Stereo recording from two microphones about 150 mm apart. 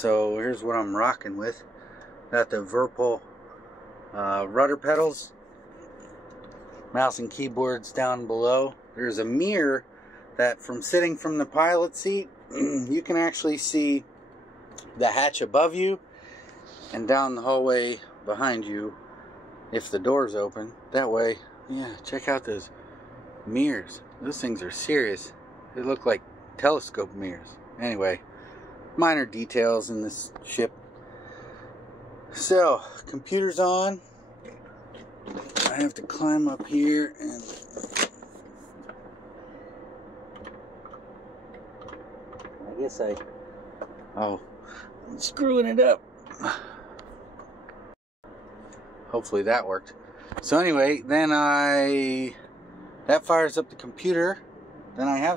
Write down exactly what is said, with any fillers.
So here's what I'm rocking with. Got the Whirlpool uh, rudder pedals, mouse and keyboards down below. There's a mirror that from sitting from the pilot seat you can actually see the hatch above you and down the hallway behind you if the door's open. That way, yeah, check out those mirrors. Those things are serious. They look like telescope mirrors. Anyway, minor details in this ship. So, computer's on. I have to climb up here and I guess I oh I'm screwing it up. Hopefully that worked. So anyway, then I that fires up the computer. Then I have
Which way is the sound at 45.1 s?
45° right (ahead or behind).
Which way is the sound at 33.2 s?
40° left (ahead or behind).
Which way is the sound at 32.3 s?
25° left (ahead or behind).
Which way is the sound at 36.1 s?
35° left (ahead or behind).